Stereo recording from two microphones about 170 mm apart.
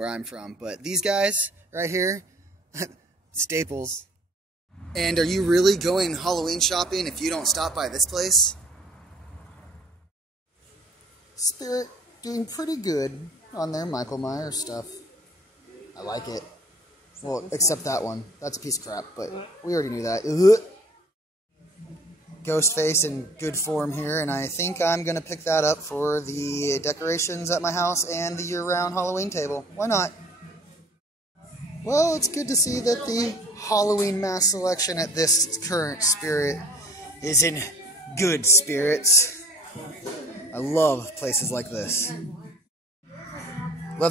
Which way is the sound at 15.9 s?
20° left (ahead or behind).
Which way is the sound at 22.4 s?
15° left (ahead or behind).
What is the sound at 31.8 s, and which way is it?
Speech, 20° left (ahead or behind).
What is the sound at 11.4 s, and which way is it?
Speech, 20° left (ahead or behind).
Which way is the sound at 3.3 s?
15° right (ahead or behind).